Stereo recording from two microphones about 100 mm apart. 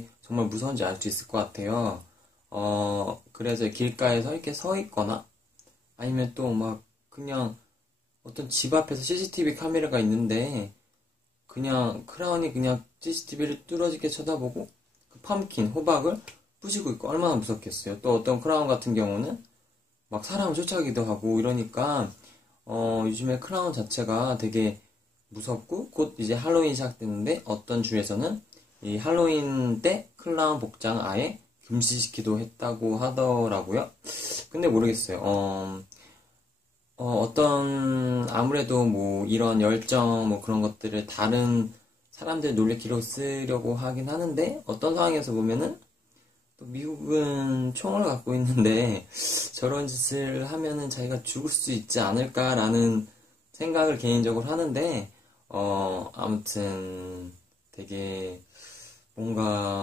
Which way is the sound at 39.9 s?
20° right (ahead or behind).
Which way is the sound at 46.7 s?
25° right (ahead or behind).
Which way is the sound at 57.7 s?
25° right (ahead or behind).